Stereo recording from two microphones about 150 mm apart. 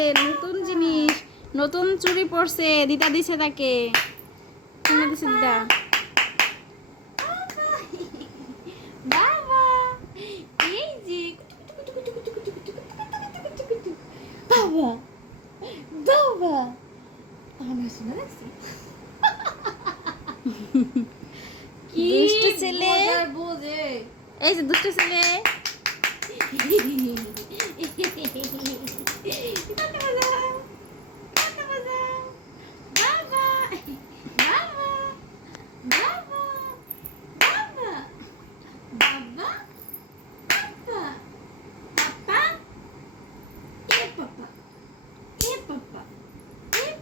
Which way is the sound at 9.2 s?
40° right (ahead or behind).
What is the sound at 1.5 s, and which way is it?
Speech, 30° left (ahead or behind).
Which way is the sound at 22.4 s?
45° left (ahead or behind).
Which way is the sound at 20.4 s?
40° left (ahead or behind).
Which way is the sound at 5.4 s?
30° left (ahead or behind).